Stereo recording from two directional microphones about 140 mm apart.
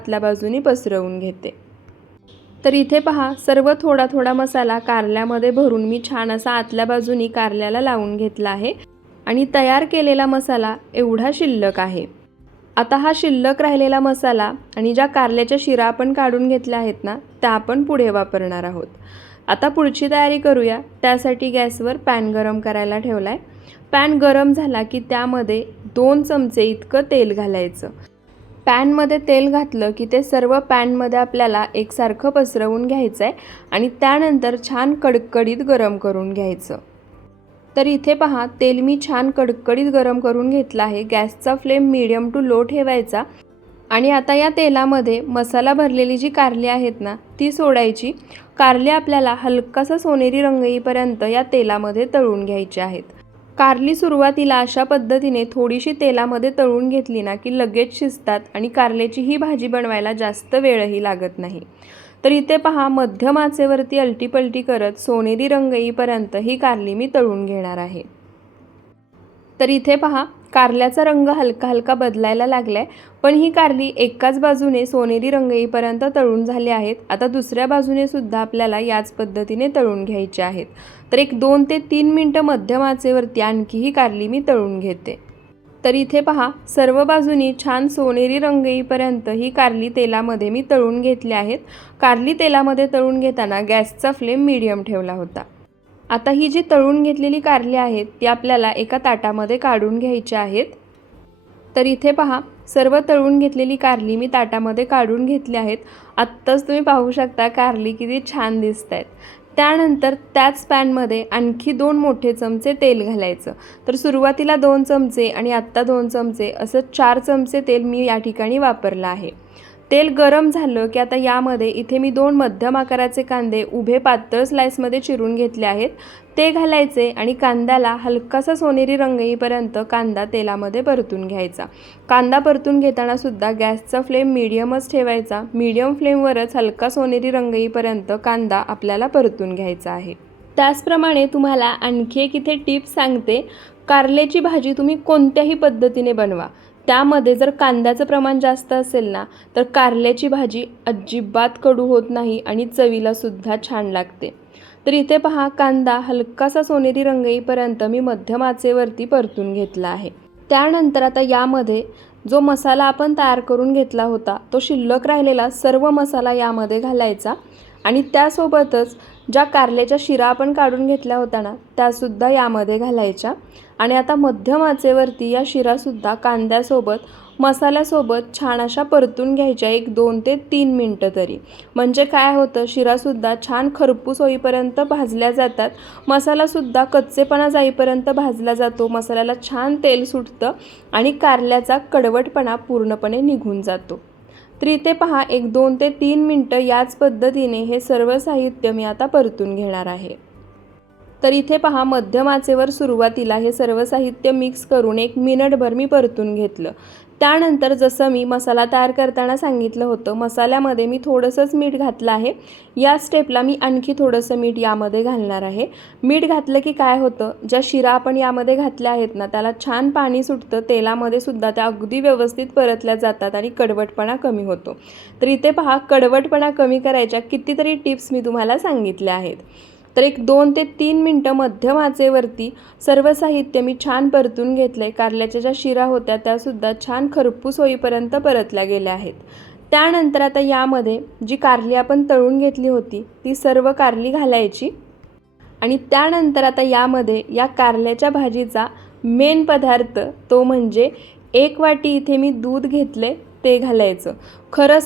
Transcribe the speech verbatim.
आतल्या बाजूनी पसरवून घेते। तर इथे पहा सर्व थोडा थोडा मसाला कारल्यामध्ये भरून मी छान असा आतल्या बाजूनी कारल्याला लावून घेतला आहे आणि तयार केलेला मसाला एवढा शिल्लक आहे। आता हा शिल्लक राहिलेला मसाला आणि ज्या कारल्याच्या शिरा आपण काढून घेतल्या आहेत ना त्या आपण पुढे वापरणार आहोत। आता पुढची तयारी करूया। त्यासाठी गॅसवर पॅन गरम करायला ठेवलाय। पॅन गरम झाला की त्यामध्ये दोन चमचे इतकं तेल घालायचं। पॅनमध्ये तेल घातलं की ते सर्व पॅनमध्ये आपल्याला एकसारखं पसरवून घ्यायचं आहे आणि त्यानंतर छान कडकडीत गरम करून घ्यायचं। तर इथे पहा तेल मी छान कडकडीत गरम करून घेतलं आहे। गॅसचा फ्लेम मीडियम टू लो ठेवायचा आणि आता या तेलामध्ये मसाला भरलेली जी कारली आहेत ना ती सोडायची। कारली आपल्याला हलकासा सोनेरी रंग येईपर्यंत या तेलामध्ये तळून घ्यायची आहेत। कारली सुरुवातीला अशा पद्धतीने थोडीशी तेलामध्ये तळून घेतली ना की लगेच शिजतात आणि कारल्याची ही भाजी बनवायला जास्त वेळही लागत नाही। तर इथे पहा मध्यम आचेवरती अलटीपलटी करत सोनेरी रंग येईपर्यंत ही कारली मी तळून घेणार आहे। तर इथे पहा कारल्याचा रंग हलका हलका बदलायला लागलाय, पण ही कारली एकाच बाजूने सोनेरी रंग येईपर्यंत तळून झाली आहेत। आता दुसऱ्या बाजूने सुद्धा आपल्याला याच पद्धतीने तळून घ्यायची आहेत। तर एक दोन ते तीन मिनटं मध्यम आचेवरती आणखी ही कारली मी तळून घेते। तर इथे पहा सर्व बाजूनी छान सोनेरी रंग येईपर्यंत ही कारली तेलामध्ये मी तळून घेतली आहेत। कारली तेलामध्ये तळून घेताना गॅसचा फ्लेम मीडियम ठेवला होता। आता ही जी तळून घेतलेली कारली आहेत ती आपल्याला एका ताटामध्ये काढून घ्यायची आहेत। तर इथे पहा सर्व तळून घेतलेली कारली मी ताटामध्ये काढून घेतली आहेत। आत्ताच तुम्ही पाहू शकता कारली किती छान दिसत आहेत। त्यानंतर त्याच पॅनमध्ये आणखी दोन मोठे चमचे तेल घालायचं। तर सुरुवातीला दोन चमचे आणि आत्ता दोन चमचे असं चार चमचे तेल मी या ठिकाणी वापरलं आहे। तेल गरम झालं की आता यामध्ये इथे मी दोन मध्यम आकाराचे कांदे उभे पातळ स्लाइसमध्ये चिरून घेतले आहेत ते घालायचे आणि कांद्याला हलकासा सोनेरी रंग येईपर्यंत कांदा तेलामध्ये परतून घ्यायचा। कांदा परतून घेताना सुद्धा गॅसचा फ्लेम मीडियमच ठेवायचा। मीडियम फ्लेमवरच हलका सोनेरी रंग येईपर्यंत कांदा आपल्याला परतून घ्यायचा आहे। त्याचप्रमाणे तुम्हाला आणखी एक इथे टिप सांगते, कारल्याची भाजी तुम्ही कोणत्याही पद्धतीने बनवा, त्यामध्ये जर कांद्याचं प्रमाण जास्त असेल ना तर कारल्याची भाजी अजिबात कडू होत नाही आणि चवीला सुद्धा छान लागते। तर इथे पहा कांदा हलकासा सोनेरी रंग येईपर्यंत मी मध्यम आचेवरती परतून घेतला आहे। त्यानंतर आता यामध्ये जो मसाला आपण तयार करून घेतला होता तो शिल्लक राहिलेला सर्व मसाला यामध्ये घालायचा आणि त्यासोबतच ज्या कारल्याच्या शिरा आपण काढून घेतल्या होत्या ना त्यासुद्धा यामध्ये घालायच्या आणि आता मध्यम आचेवरती या शिरासुद्धा कांद्यासोबत मसाल्यासोबत छान अशा परतून घ्यायच्या एक दोन ते तीन मिनटं तरी। म्हणजे काय होतं शिरासुद्धा छान खरपूस होईपर्यंत भाजल्या जातात, मसालासुद्धा कच्चेपणा जाईपर्यंत भाजला जातो, मसाल्याला छान तेल सुटतं आणि कारल्याचा कडवटपणा पूर्णपणे निघून जातो। तर इथे पहा एक दोन ते तीन मिनटं याच पद्धतीने हे सर्व साहित्य मी आता परतून घेणार आहे। तर इथे पहा मध्यम आचेवर सुरुवातीला हे सर्व साहित्य मिक्स करून एक मिनिटभर मी परतून घेतलं। त्यानंतर जसं मी मसाला तयार करताना सांगितलं होतं मसाल्यामध्ये मी थोडंसंच मीठ घातलं आहे। या स्टेपला मी आणखी थोडंसं मीठ यामध्ये घालणार आहे। मीठ घातलं की काय होतं, ज्या शिरा आपण यामध्ये घातल्या आहेत ना त्याला छान पाणी सुटतं, तेलामध्ये सुद्धा त्या अगदी व्यवस्थित परतल्या जातात आणि कडवटपणा कमी होतो। तर इथे पहा कडवटपणा कमी करायच्या कितीतरी टिप्स मी तुम्हाला सांगितल्या आहेत। तर एक दोन ते तीन मिनटं मध्यम आचेवरती सर्व साहित्य मी छान परतून घेतले। कारल्याच्या ज्या शिरा होत्या त्यासुद्धा छान खरपूस होईपर्यंत परतल्या गेल्या आहेत। त्यानंतर आता यामध्ये जी कारली आपण तळून घेतली होती ती सर्व कारली घालायची आणि त्यानंतर आता यामध्ये या कारल्याच्या भाजीचा मेन पदार्थ तो म्हणजे एक वाटी इथे मी दूध घेतले ते घालायचं। खरं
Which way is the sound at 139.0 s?
20° right (ahead or behind).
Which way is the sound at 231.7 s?
20° right (ahead or behind).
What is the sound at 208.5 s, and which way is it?
A woman's voice, 20° right (ahead or behind).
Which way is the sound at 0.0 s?
15° right (ahead or behind).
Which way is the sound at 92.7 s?
15° right (ahead or behind).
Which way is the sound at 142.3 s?
15° right (ahead or behind).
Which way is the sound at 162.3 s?
15° right (ahead or behind).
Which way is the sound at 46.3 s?
20° right (ahead or behind).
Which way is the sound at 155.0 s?
10° right (ahead or behind).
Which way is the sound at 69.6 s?
15° right (ahead or behind).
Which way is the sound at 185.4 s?
20° right (ahead or behind).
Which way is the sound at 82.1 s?
5° right (ahead or behind).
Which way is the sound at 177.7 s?
15° right (ahead or behind).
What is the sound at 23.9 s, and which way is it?
A woman's voice, 15° right (ahead or behind).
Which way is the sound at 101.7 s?
20° right (ahead or behind).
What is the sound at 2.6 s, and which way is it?
A woman's voice, 15° right (ahead or behind).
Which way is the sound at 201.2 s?
20° right (ahead or behind).